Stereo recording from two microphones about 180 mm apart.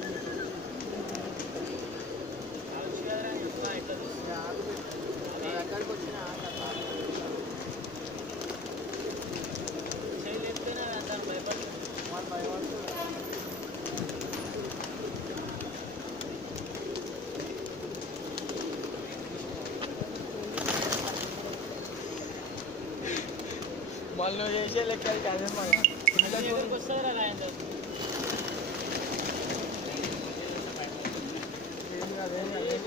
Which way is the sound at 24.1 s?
35° left (ahead or behind).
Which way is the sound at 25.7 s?
45° right (ahead or behind).